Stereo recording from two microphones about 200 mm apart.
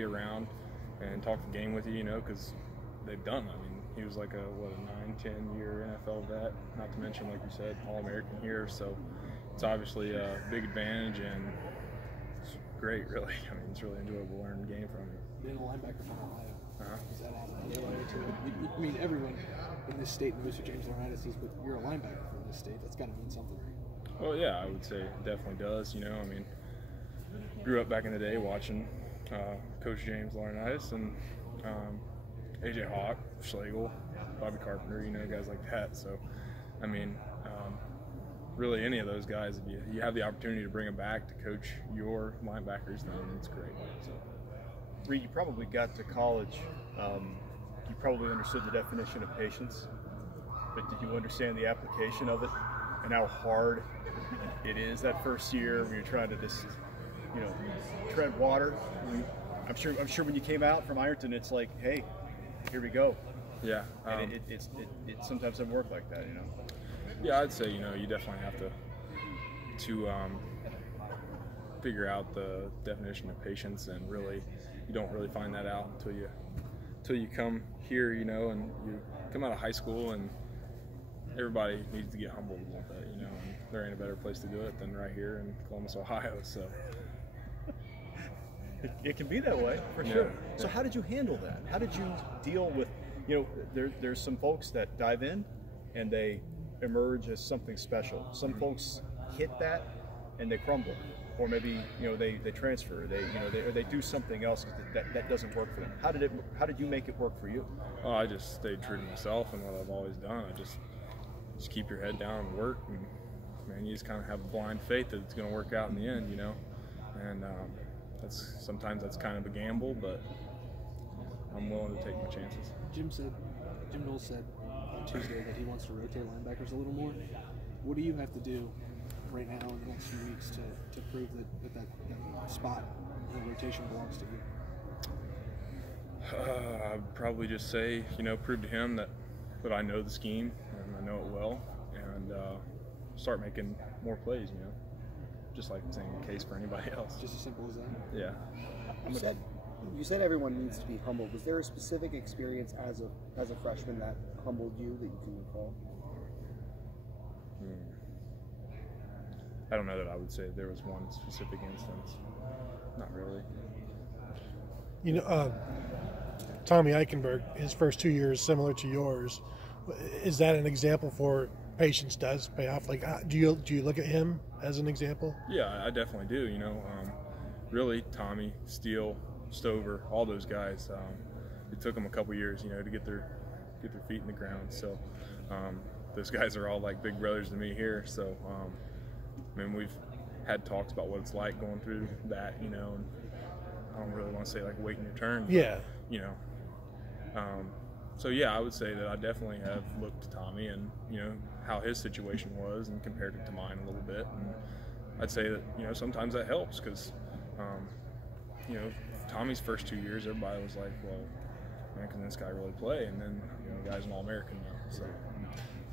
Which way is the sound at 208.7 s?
Centre (ahead or behind).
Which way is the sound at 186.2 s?
Centre (ahead or behind).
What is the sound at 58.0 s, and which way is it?
Speech, 55° right (ahead or behind).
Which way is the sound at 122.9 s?
40° right (ahead or behind).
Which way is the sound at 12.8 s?
Centre (ahead or behind).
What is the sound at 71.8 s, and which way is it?
Speech, centre (ahead or behind).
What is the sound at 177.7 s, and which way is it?
Speech, centre (ahead or behind).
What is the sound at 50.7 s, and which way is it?
Speech, 55° right (ahead or behind).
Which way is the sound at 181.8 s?
Centre (ahead or behind).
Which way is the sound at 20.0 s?
40° right (ahead or behind).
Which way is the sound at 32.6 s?
Centre (ahead or behind).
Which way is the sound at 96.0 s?
60° right (ahead or behind).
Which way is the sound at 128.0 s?
40° right (ahead or behind).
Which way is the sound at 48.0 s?
55° right (ahead or behind).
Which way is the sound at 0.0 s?
Centre (ahead or behind).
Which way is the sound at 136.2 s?
Centre (ahead or behind).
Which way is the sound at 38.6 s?
Centre (ahead or behind).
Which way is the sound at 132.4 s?
40° right (ahead or behind).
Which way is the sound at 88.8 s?
60° right (ahead or behind).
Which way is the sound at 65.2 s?
55° right (ahead or behind).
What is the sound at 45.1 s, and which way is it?
Speech, 55° right (ahead or behind).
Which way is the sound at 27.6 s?
Centre (ahead or behind).